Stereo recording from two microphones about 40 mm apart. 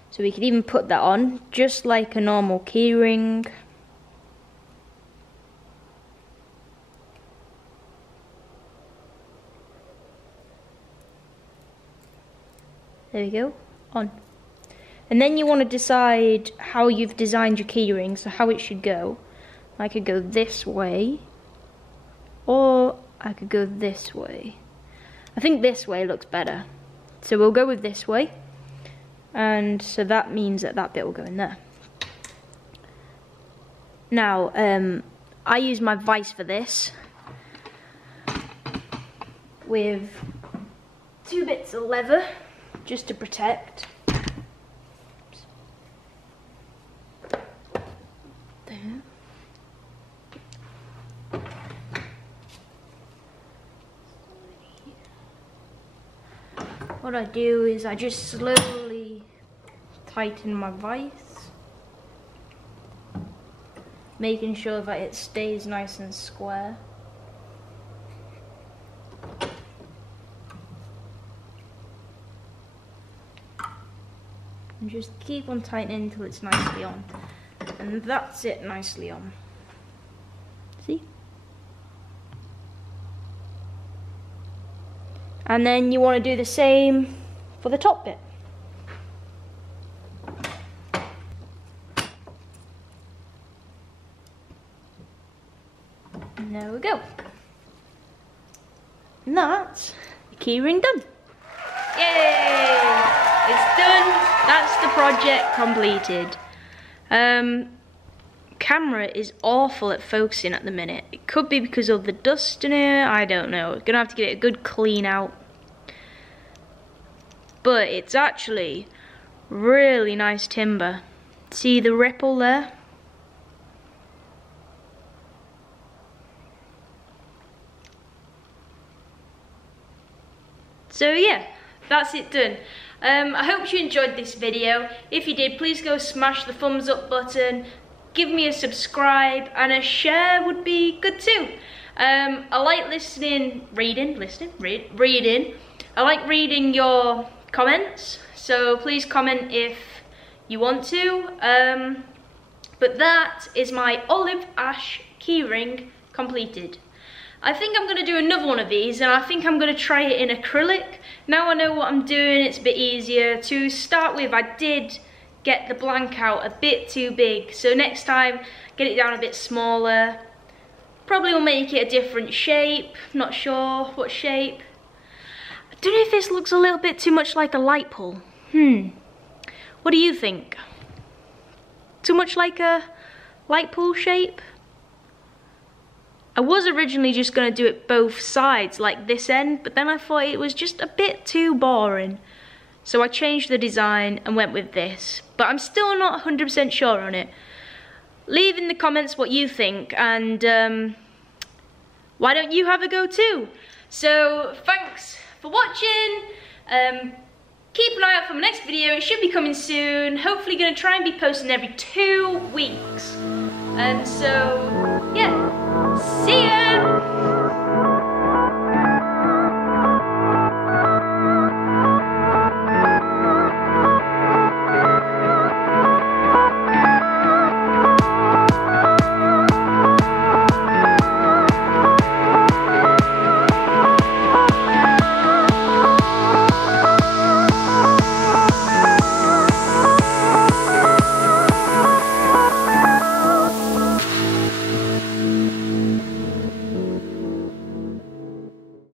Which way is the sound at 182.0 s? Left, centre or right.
Centre.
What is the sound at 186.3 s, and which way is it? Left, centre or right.
A woman's voice, centre.